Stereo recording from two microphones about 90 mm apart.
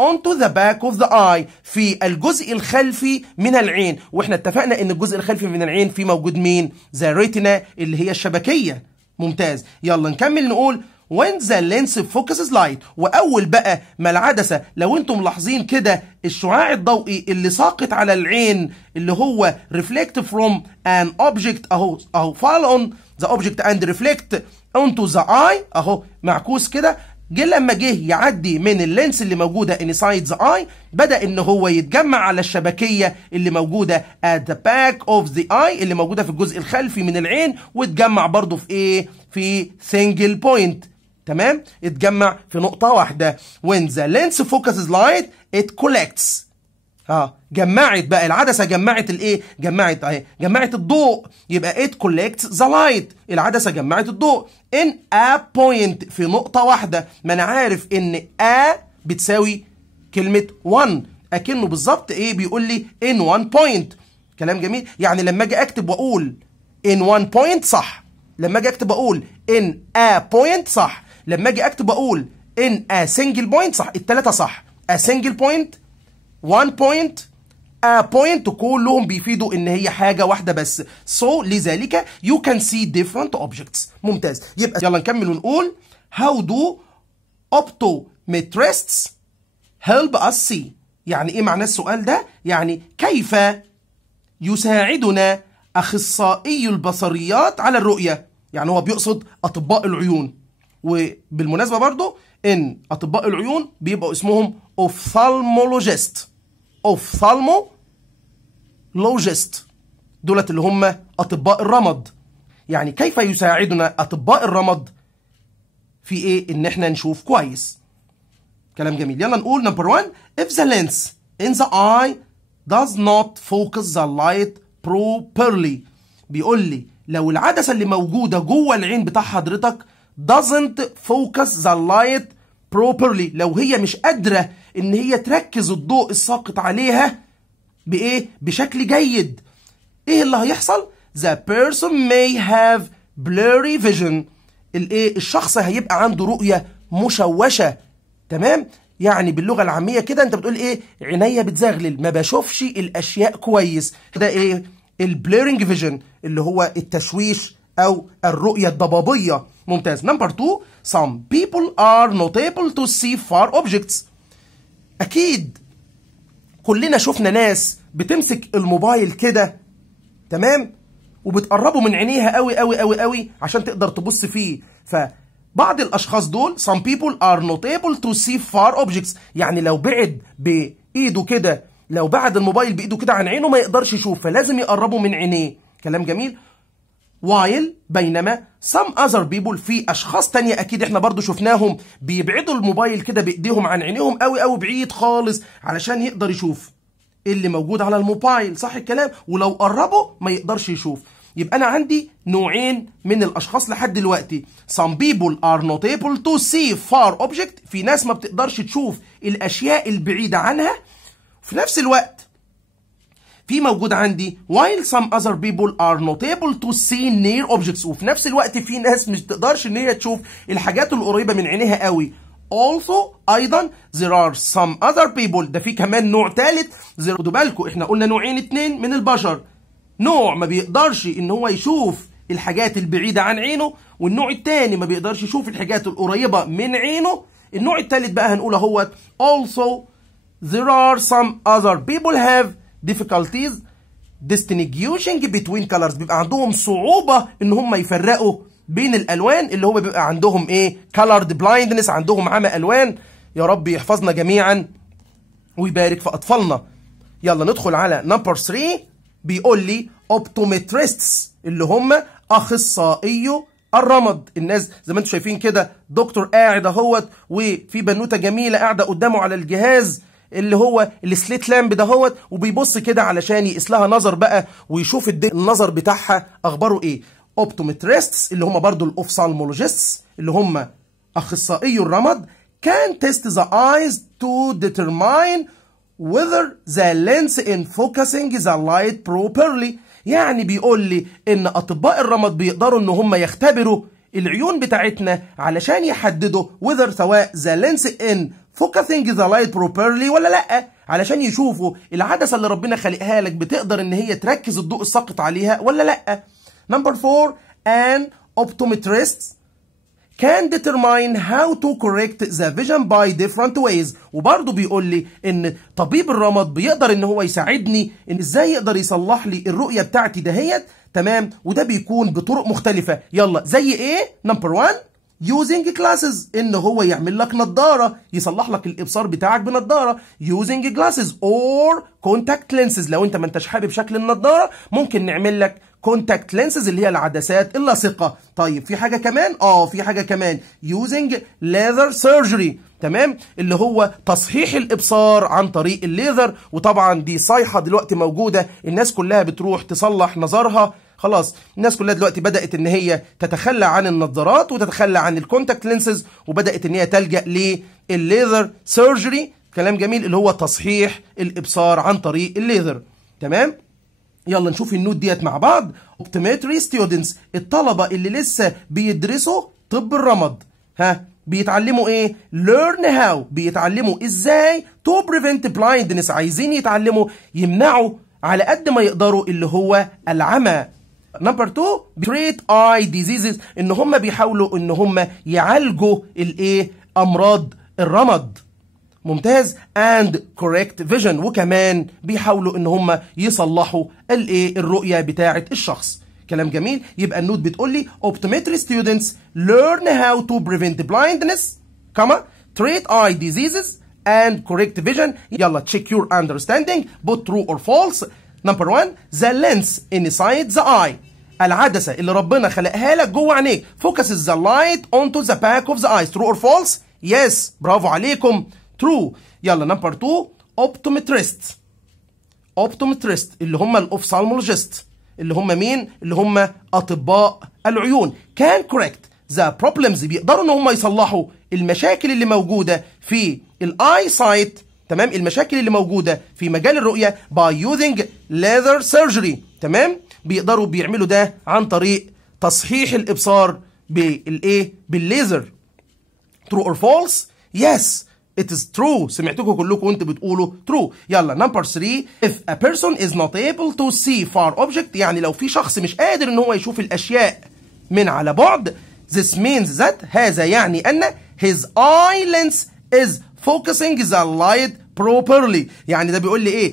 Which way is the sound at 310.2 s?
20° right (ahead or behind).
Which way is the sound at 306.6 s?
40° right (ahead or behind).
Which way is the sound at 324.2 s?
30° right (ahead or behind).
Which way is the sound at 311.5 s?
40° right (ahead or behind).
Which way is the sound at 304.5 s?
15° right (ahead or behind).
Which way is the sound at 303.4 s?
10° right (ahead or behind).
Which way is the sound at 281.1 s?
5° right (ahead or behind).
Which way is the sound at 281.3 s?
20° right (ahead or behind).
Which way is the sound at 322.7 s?
25° right (ahead or behind).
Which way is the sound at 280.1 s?
25° right (ahead or behind).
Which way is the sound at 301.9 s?
20° right (ahead or behind).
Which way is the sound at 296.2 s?
35° right (ahead or behind).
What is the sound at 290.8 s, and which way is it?
Speech, 15° right (ahead or behind).